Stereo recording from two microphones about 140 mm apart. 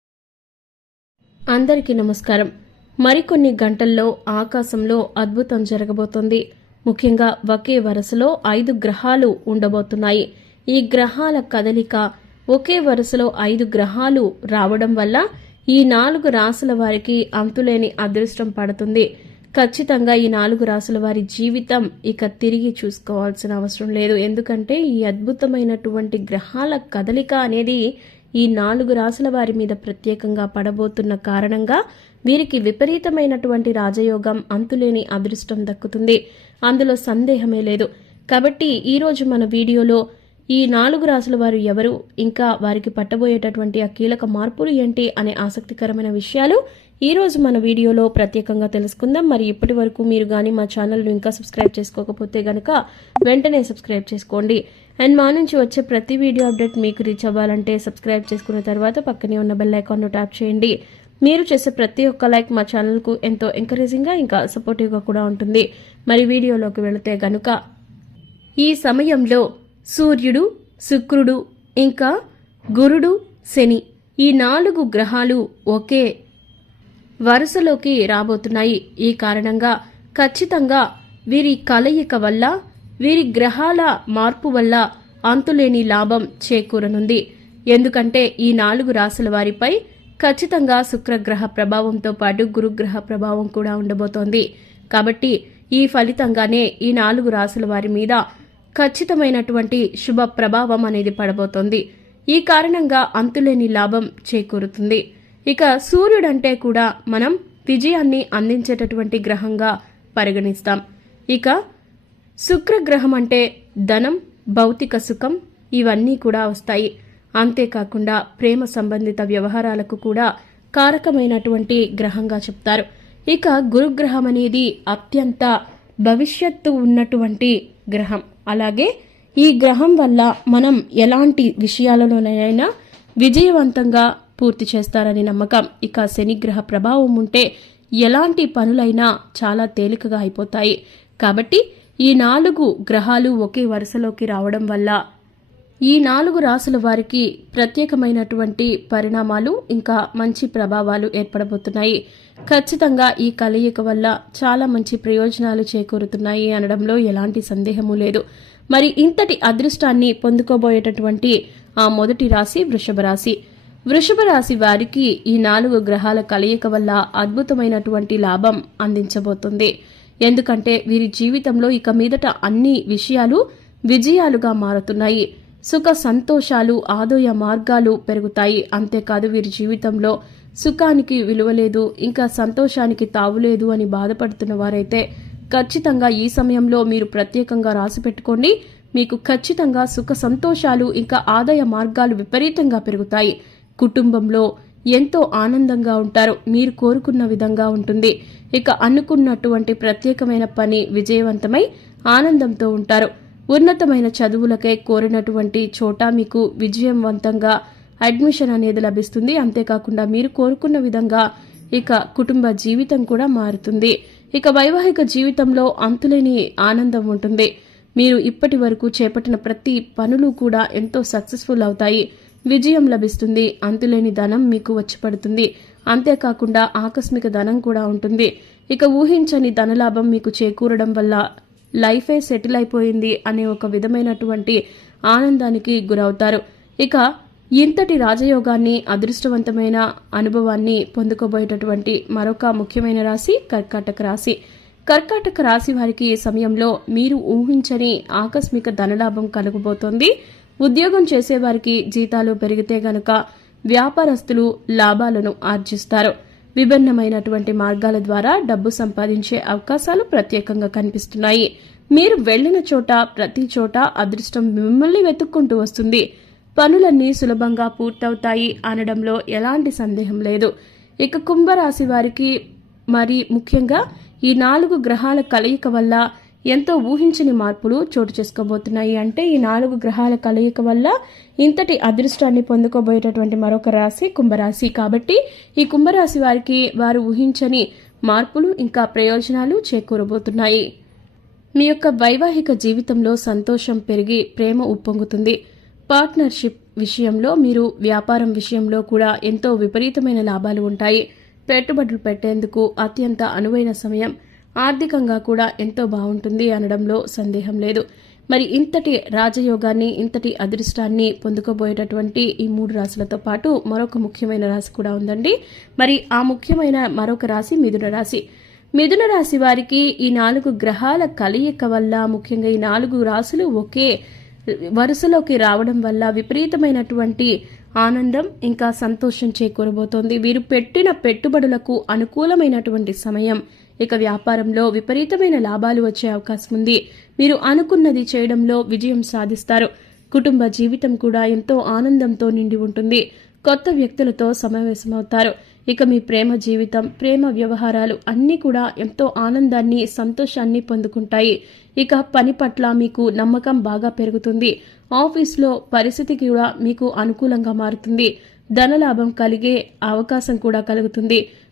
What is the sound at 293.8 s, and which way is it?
A woman's voice, 40° left (ahead or behind).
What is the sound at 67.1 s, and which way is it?
Speech, 25° left (ahead or behind).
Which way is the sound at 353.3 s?
40° left (ahead or behind).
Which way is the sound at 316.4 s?
25° left (ahead or behind).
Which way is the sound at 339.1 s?
55° left (ahead or behind).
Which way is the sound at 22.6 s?
30° left (ahead or behind).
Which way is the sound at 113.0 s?
20° left (ahead or behind).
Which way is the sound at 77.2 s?
15° left (ahead or behind).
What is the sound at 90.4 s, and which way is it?
A woman's voice, 20° left (ahead or behind).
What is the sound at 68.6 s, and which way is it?
A woman's voice, 10° left (ahead or behind).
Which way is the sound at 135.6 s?
45° left (ahead or behind).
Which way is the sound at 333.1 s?
25° left (ahead or behind).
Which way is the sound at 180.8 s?
30° left (ahead or behind).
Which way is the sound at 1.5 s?
30° left (ahead or behind).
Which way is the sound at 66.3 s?
20° left (ahead or behind).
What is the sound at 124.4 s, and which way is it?
A woman's voice, 40° left (ahead or behind).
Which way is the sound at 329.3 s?
50° left (ahead or behind).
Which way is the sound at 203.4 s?
30° left (ahead or behind).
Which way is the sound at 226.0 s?
30° left (ahead or behind).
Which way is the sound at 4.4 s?
30° left (ahead or behind).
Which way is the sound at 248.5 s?
30° left (ahead or behind).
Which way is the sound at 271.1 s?
30° left (ahead or behind).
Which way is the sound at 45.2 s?
40° left (ahead or behind).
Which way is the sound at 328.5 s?
15° left (ahead or behind).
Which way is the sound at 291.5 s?
20° left (ahead or behind).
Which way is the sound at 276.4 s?
20° left (ahead or behind).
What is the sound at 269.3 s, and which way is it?
A woman's voice, 25° left (ahead or behind).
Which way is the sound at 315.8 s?
10° left (ahead or behind).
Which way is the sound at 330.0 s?
35° left (ahead or behind).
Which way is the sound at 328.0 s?
Centre (ahead or behind).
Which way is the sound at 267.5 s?
10° left (ahead or behind).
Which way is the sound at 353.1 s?
25° left (ahead or behind).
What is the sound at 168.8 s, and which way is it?
A woman's voice, 40° left (ahead or behind).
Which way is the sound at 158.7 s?
35° left (ahead or behind).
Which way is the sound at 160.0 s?
55° left (ahead or behind).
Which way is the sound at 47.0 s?
50° left (ahead or behind).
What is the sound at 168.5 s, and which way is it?
A woman's voice, 25° left (ahead or behind).